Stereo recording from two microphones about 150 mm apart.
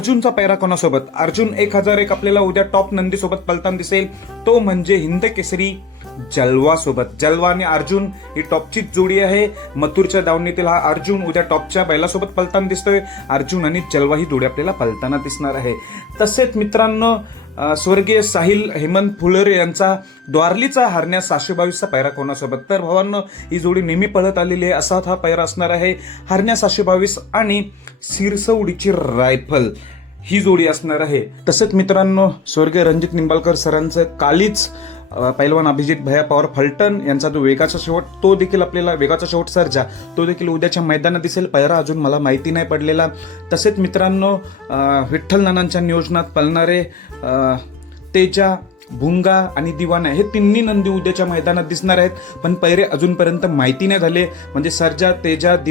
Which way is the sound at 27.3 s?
20° left (ahead or behind).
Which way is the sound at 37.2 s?
45° left (ahead or behind).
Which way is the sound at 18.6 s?
35° left (ahead or behind).